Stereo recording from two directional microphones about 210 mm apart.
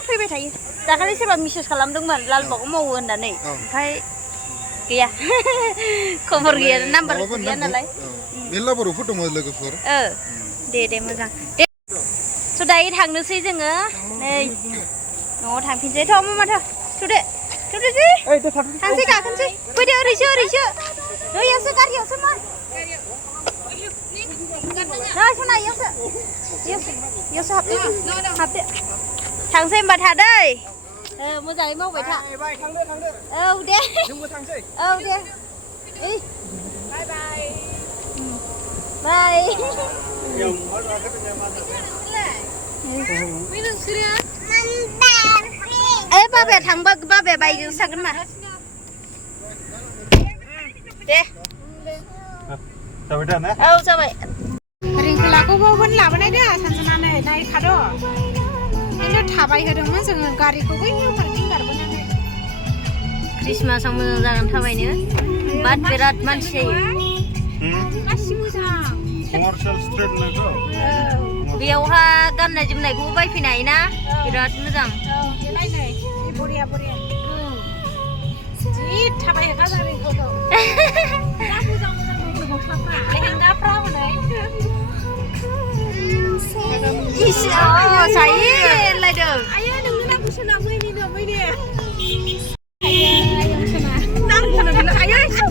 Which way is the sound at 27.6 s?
45° left (ahead or behind).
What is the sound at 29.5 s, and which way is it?
A woman's voice, 5° left (ahead or behind).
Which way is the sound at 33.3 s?
25° left (ahead or behind).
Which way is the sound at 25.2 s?
10° right (ahead or behind).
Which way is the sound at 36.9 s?
15° left (ahead or behind).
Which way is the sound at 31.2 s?
25° left (ahead or behind).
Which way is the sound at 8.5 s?
25° left (ahead or behind).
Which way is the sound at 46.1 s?
20° left (ahead or behind).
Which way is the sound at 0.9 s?
5° left (ahead or behind).